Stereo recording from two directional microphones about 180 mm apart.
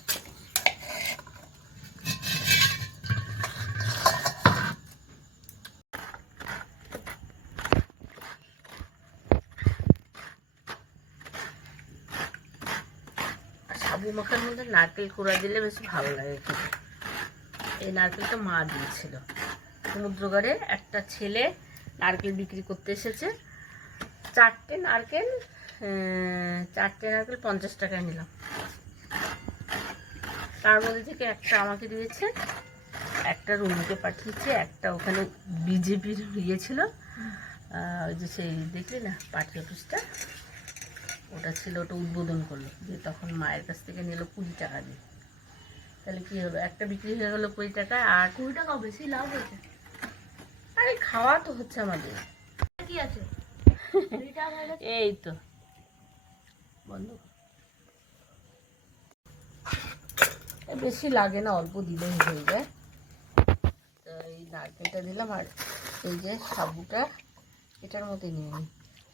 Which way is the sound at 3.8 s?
5° left (ahead or behind).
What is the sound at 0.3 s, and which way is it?
Dishes, 15° left (ahead or behind).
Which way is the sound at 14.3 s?
15° left (ahead or behind).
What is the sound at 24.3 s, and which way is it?
Speech, 15° left (ahead or behind).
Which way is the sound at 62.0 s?
5° left (ahead or behind).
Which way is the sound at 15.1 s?
Centre (ahead or behind).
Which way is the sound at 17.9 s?
20° left (ahead or behind).